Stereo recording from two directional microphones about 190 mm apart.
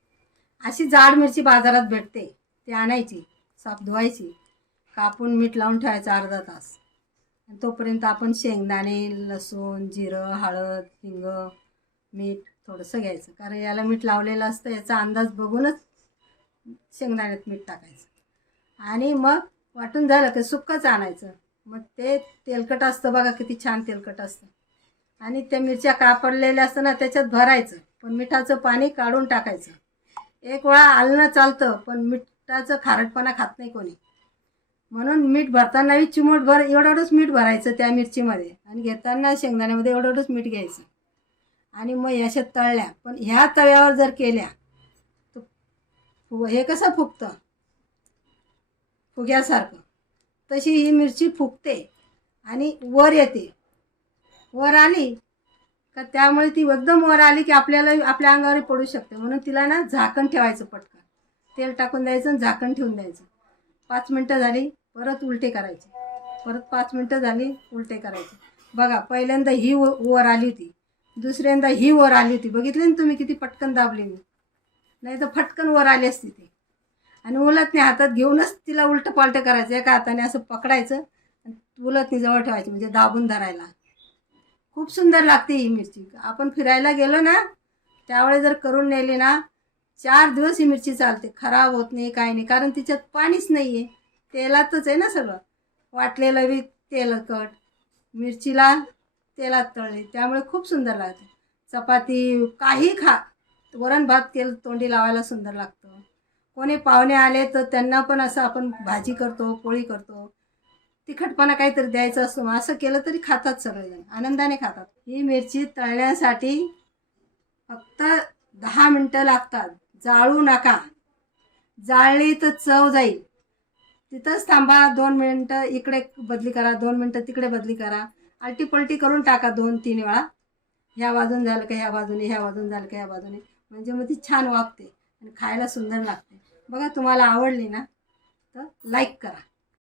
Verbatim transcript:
अशी जाड मिरची बाजारात भेटते, ती आणायची, साफ धुवायची, कापून मीठ लावून ठेवायचं अर्धा तास. तोपर्यंत आपण शेंगदाणे, लसूण, जिरं, हळद, हिंग, मीठ थोडंसं घ्यायचं, कारण याला मीठ लावलेलं असतं, याचा अंदाज बघूनच शेंगदाण्यात मीठ टाकायचं. आणि मग वाटून झालं की सुक्कंच आणायचं. मग ते तेलकट असतं बघा, किती छान तेलकट असतं. आणि त्या मिरच्या कापडलेल्या असतं ना, त्याच्यात भरायचं, पण मिठाचं पाणी काढून टाकायचं. एक वेळा आलनं चालतं, पण मिठाचं खारटपणा खात नाही कोणी, म्हणून मीठ भरतानाही चिमूट भर एवढं एवढंच मीठ भरायचं त्या मिरचीमध्ये, आणि घेताना शेंगदाण्यामध्ये एवढं एवढंच मीठ घ्यायचं. आणि मग याच्यात तळल्या, पण ह्या तव्यावर जर केल्या तर हे कसं फुगतं फुग्यासारखं, तशी ही मिरची फुगते आणि वर येते. वर आली का त्यामुळे ती एकदम वर आली की आपल्याला आपल्या अंगावर पडू शकते, म्हणून तिला ना झाकण ठेवायचं, पटकन तेल टाकून द्यायचं आणि झाकण ठेवून द्यायचं. पाच मिनटं झाली परत उलटे करायचे, परत पाच मिनटं झाली उलटे करायचे. बघा पहिल्यांदा ही वर आली होती, दुसऱ्यांदा ही वर आली होती, बघितली ना तुम्ही किती पटकन दाबली मी, नाही तर फटकन वर आली असती ती. आणि उलटणे हातात घेऊनच तिला उलटं पालटं करायचं, एका हाताने असं पकडायचं आणि उलटणी जवळ ठेवायची, म्हणजे दाबून धरायला. खूप सुंदर लागते ही मिरची. आपण फिरायला गेलो ना त्यावेळेस जर करून नेली ना, चार दिवस ही मिरची चालते, खराब होत नाही, काय नाही, कारण तिच्यात पाणीच नाही आहे, तेलातच आहे ना सगळं. वाटलेलं बी तेलकट, मिरचीला तेलात तळले, त्यामुळे खूप सुंदर लागते. चपाती काही खा, वरण भात केलं तोंडी लावायला सुंदर लागतं. कोणी पाहुणे आले तर त्यांना पण असं आपण भाजी करतो, पोळी करतो, तिखटपणा काहीतरी द्यायचं असतो, असं केलं तरी खातात, सगळेजण आनंदाने खातात. ही मिरची तळण्यासाठी फक्त दहा मिनटं लागतात. जाळू नका, जाळली तर चव जाईल. तिथंच थांबा, दोन मिनटं इकडे बदली करा, दोन मिनटं तिकडे बदली करा, आलटी पलटी करून टाका दोन तीन वेळा. ह्या बाजून झालं का ह्या बाजूने, ह्या बाजून झालं का ह्या बाजूने, म्हणजे मग ती छान वागते आणि खायला सुंदर लागते. बघा तुम्हाला आवडली ना तर लाईक करा.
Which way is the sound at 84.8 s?
60° left (ahead or behind).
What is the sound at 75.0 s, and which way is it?
A woman's voice, 60° left (ahead or behind).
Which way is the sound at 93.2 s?
55° left (ahead or behind).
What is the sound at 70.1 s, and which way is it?
A woman's voice, 60° left (ahead or behind).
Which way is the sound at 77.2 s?
60° left (ahead or behind).